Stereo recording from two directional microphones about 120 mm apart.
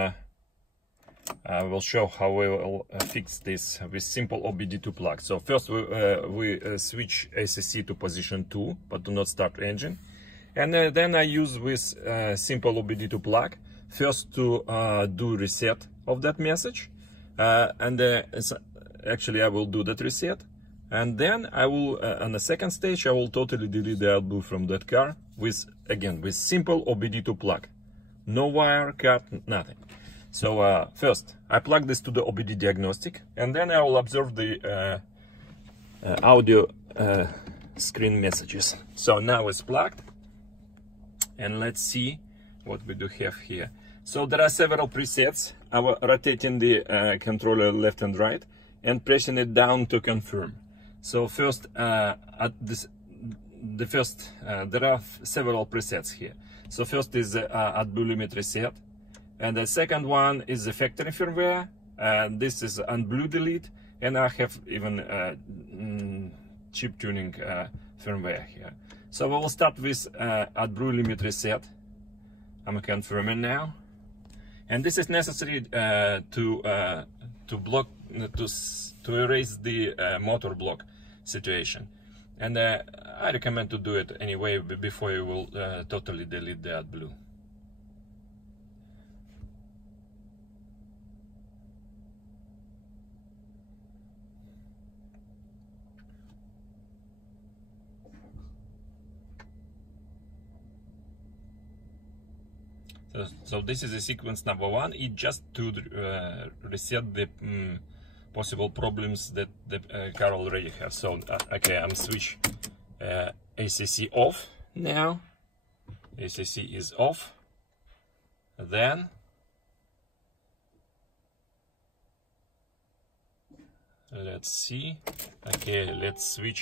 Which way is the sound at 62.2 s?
25° left (ahead or behind).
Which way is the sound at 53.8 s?
25° left (ahead or behind).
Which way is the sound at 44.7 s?
30° left (ahead or behind).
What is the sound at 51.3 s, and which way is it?
Speech, 25° left (ahead or behind).